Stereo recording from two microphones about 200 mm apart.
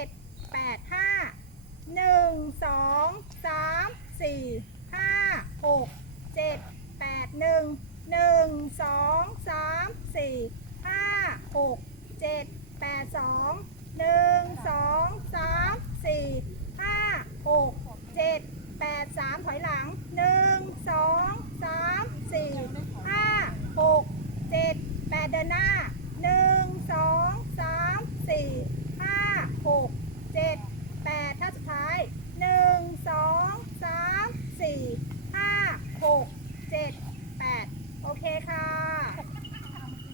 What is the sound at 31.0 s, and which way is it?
Child singing, 60° left (ahead or behind).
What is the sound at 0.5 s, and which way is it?
Crow, 60° left (ahead or behind).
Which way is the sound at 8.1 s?
60° left (ahead or behind).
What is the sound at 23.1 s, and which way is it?
Crow, 55° left (ahead or behind).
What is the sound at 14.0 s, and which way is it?
Child singing, 55° left (ahead or behind).